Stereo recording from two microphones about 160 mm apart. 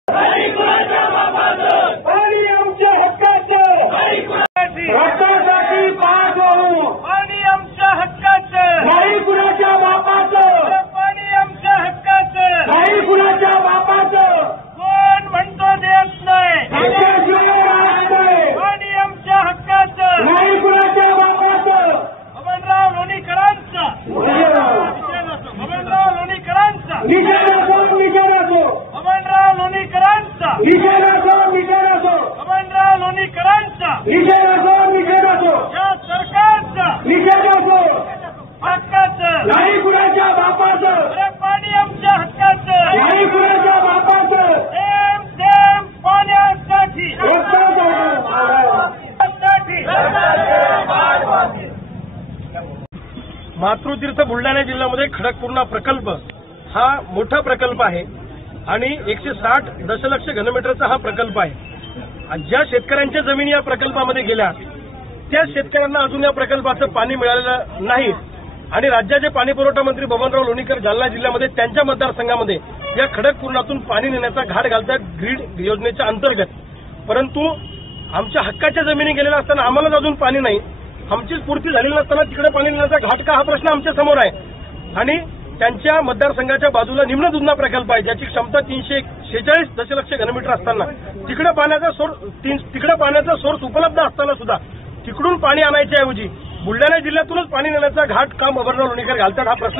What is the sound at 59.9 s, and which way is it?
Speech, centre (ahead or behind).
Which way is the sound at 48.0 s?
20° right (ahead or behind).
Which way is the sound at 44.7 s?
Centre (ahead or behind).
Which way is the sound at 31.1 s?
55° right (ahead or behind).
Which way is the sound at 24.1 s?
60° right (ahead or behind).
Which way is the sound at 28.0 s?
60° right (ahead or behind).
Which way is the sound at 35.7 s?
Centre (ahead or behind).